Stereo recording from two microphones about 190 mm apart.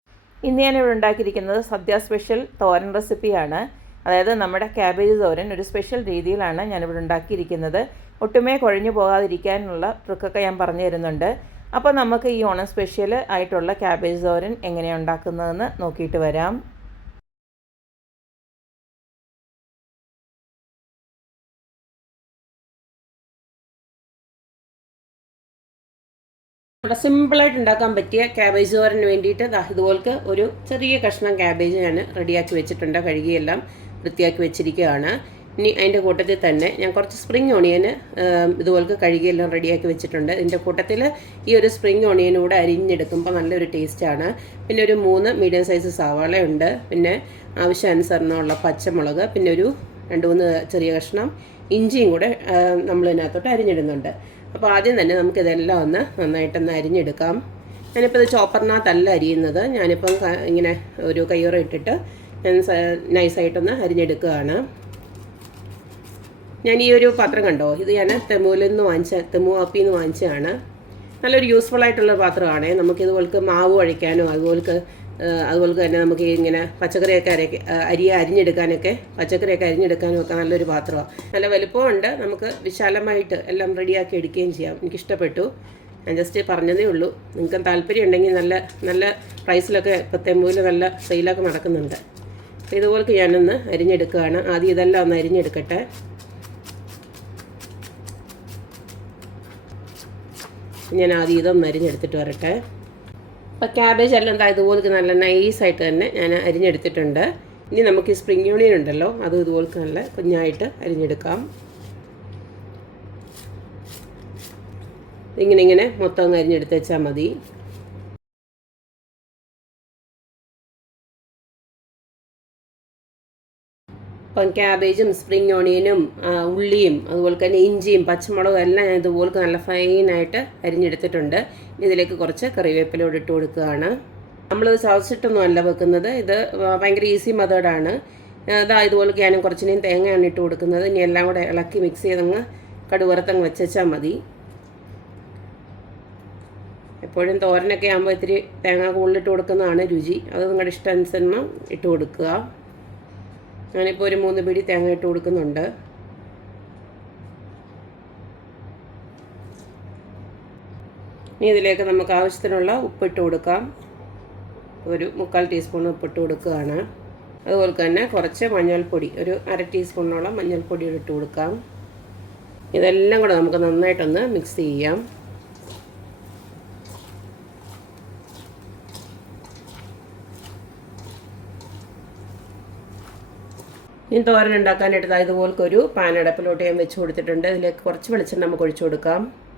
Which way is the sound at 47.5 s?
60° right (ahead or behind).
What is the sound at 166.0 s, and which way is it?
Speech, 50° right (ahead or behind).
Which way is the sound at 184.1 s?
50° right (ahead or behind).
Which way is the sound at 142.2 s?
60° right (ahead or behind).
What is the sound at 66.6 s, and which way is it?
A woman's voice, 55° right (ahead or behind).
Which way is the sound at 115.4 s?
60° right (ahead or behind).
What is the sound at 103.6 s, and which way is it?
A woman's voice, 25° right (ahead or behind).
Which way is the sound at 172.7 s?
50° right (ahead or behind).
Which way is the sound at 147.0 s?
55° right (ahead or behind).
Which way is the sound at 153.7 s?
55° right (ahead or behind).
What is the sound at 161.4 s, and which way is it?
Speech, 45° right (ahead or behind).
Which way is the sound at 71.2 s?
60° right (ahead or behind).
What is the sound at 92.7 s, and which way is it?
Speech, 60° right (ahead or behind).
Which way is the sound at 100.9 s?
60° right (ahead or behind).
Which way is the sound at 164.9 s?
45° right (ahead or behind).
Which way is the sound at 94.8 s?
60° right (ahead or behind).